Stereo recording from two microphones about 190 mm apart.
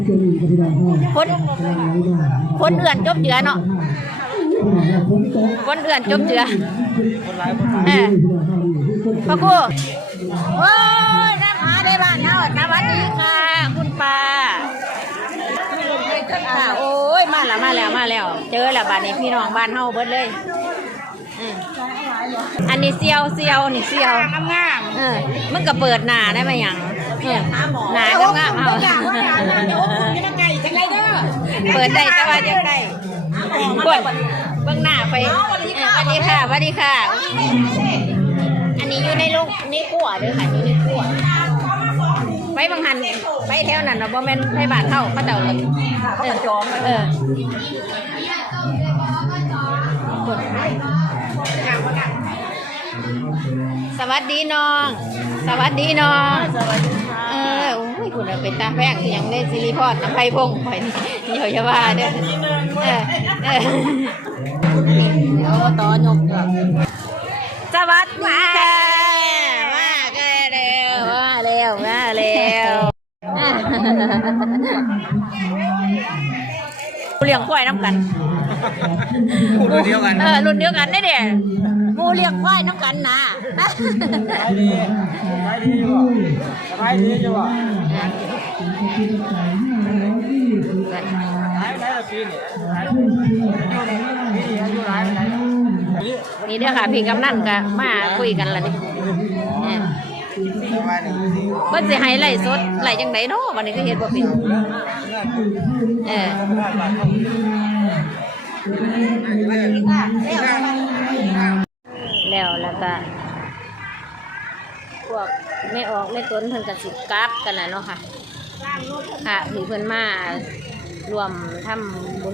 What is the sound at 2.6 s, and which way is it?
Speech, 10° left (ahead or behind).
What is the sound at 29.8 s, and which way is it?
Speech, 10° left (ahead or behind).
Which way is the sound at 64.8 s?
15° right (ahead or behind).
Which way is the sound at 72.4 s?
5° right (ahead or behind).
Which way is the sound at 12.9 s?
20° right (ahead or behind).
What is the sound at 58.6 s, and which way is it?
A woman's voice, centre (ahead or behind).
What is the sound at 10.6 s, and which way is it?
Speech, 20° right (ahead or behind).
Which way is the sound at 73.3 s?
20° right (ahead or behind).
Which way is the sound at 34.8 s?
5° right (ahead or behind).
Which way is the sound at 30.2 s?
35° left (ahead or behind).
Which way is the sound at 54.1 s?
Centre (ahead or behind).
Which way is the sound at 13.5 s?
5° right (ahead or behind).